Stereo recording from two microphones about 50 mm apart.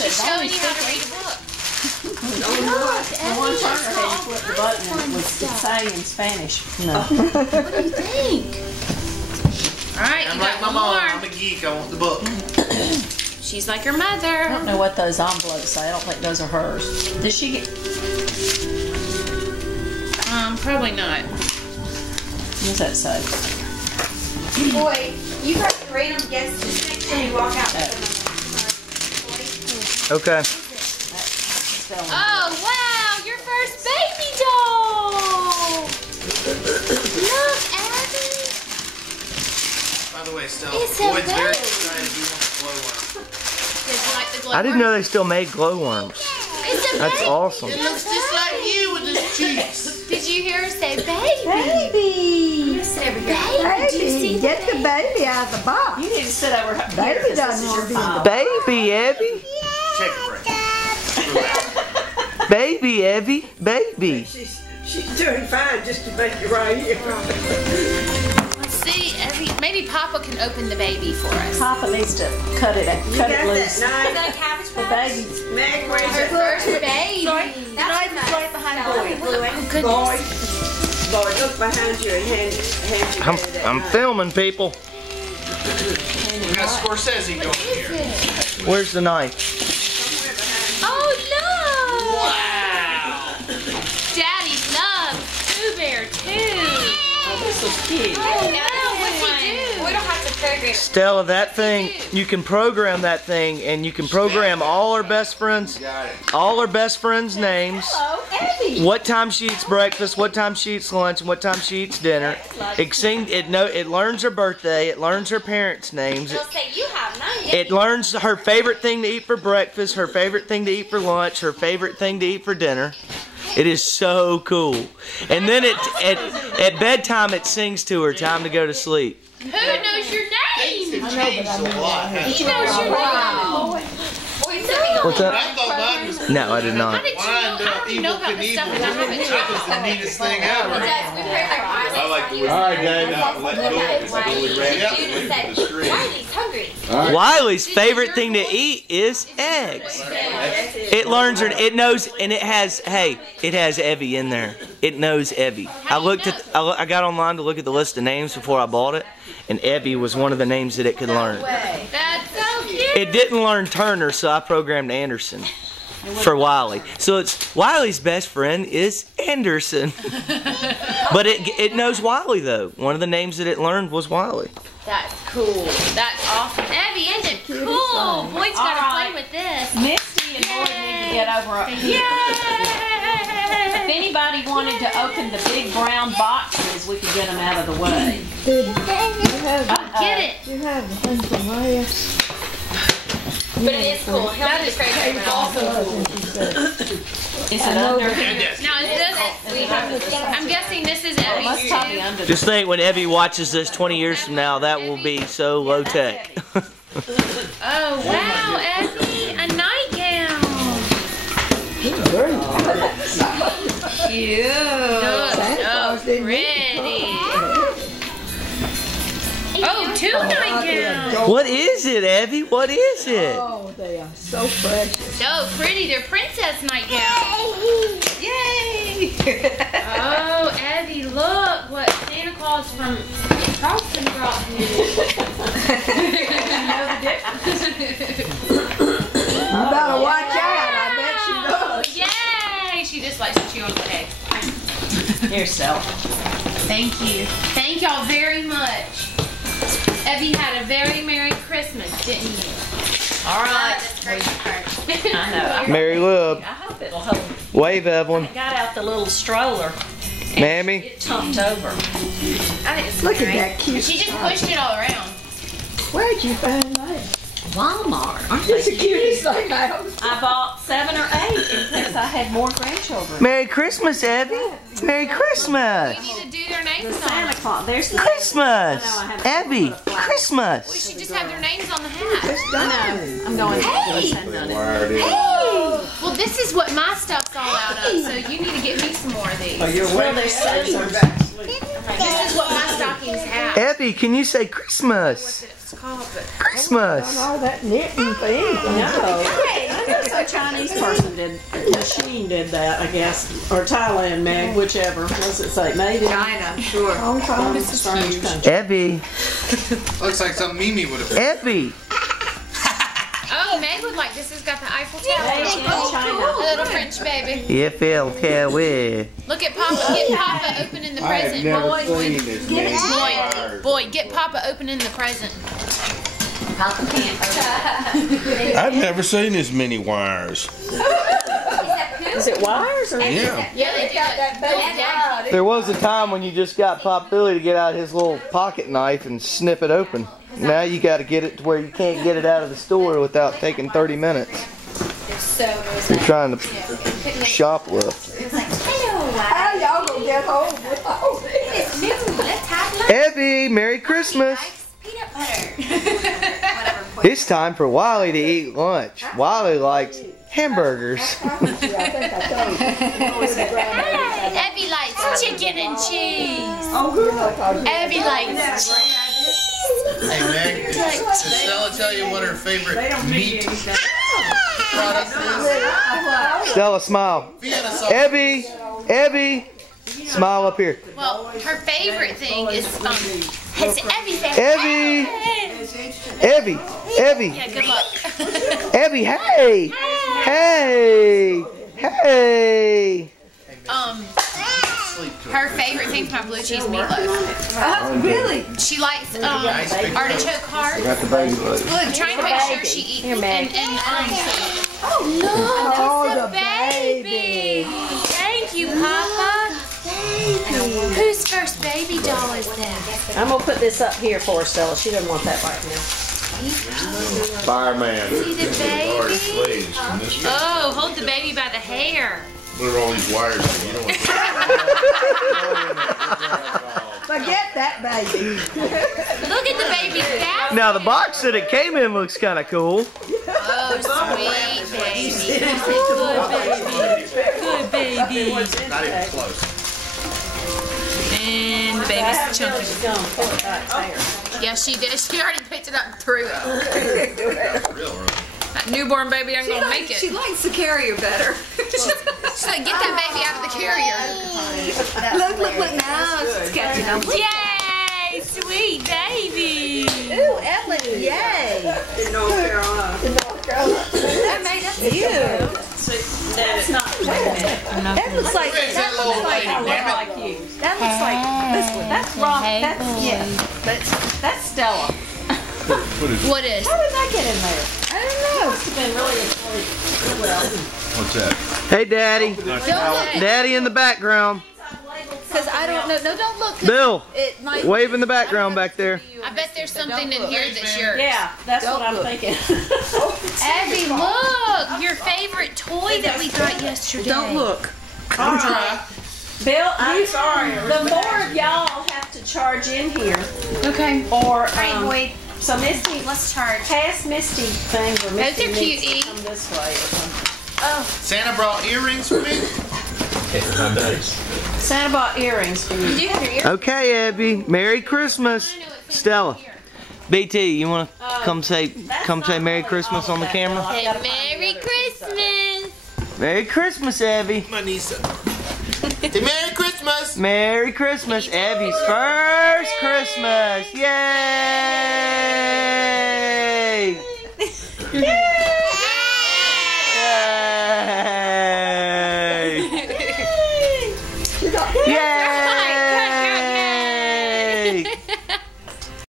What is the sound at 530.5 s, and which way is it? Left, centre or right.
Speech, left.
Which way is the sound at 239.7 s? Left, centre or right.
Left.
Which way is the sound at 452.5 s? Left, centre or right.
Centre.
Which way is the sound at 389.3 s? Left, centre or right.
Left.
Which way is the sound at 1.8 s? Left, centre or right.
Centre.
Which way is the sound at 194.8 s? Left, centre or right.
Right.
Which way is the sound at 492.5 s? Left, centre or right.
Left.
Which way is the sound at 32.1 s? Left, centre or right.
Centre.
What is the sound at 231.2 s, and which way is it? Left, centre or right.
A child's voice, left.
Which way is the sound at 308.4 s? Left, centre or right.
Left.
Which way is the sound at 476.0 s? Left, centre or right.
Right.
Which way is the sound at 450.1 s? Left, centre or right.
Right.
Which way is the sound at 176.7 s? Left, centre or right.
Centre.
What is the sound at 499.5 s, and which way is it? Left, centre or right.
A woman's voice, left.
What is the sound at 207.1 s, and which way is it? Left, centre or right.
Speech, centre.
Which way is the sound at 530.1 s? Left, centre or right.
Centre.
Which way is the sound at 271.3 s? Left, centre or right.
Left.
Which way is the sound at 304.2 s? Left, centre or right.
Left.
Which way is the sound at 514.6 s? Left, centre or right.
Centre.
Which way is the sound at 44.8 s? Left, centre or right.
Left.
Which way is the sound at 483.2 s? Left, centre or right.
Left.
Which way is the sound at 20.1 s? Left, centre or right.
Centre.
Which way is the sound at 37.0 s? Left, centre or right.
Centre.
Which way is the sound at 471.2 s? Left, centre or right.
Centre.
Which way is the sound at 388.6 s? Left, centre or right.
Centre.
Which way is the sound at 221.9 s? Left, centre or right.
Left.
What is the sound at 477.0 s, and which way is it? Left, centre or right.
Speech, centre.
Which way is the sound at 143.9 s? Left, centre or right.
Left.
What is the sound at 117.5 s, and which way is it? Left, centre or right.
Speech, centre.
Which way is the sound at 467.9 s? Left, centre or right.
Right.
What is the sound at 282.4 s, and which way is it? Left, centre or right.
Speech, centre.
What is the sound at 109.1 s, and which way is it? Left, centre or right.
Speech, left.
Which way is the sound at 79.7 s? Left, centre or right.
Centre.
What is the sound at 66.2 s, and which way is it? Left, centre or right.
Speech, left.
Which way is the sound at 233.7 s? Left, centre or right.
Centre.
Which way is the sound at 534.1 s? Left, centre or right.
Centre.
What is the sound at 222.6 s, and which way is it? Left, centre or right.
Speech, left.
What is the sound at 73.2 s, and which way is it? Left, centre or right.
A woman's voice, left.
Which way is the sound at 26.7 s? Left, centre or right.
Centre.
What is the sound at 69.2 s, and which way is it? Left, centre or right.
A woman's voice, centre.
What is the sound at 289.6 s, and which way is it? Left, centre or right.
Speech, centre.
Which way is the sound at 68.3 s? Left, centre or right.
Centre.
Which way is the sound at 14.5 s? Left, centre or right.
Left.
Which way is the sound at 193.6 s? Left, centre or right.
Left.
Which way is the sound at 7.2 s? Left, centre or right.
Left.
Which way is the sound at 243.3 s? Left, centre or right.
Right.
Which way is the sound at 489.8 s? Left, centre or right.
Centre.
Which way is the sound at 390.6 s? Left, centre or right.
Left.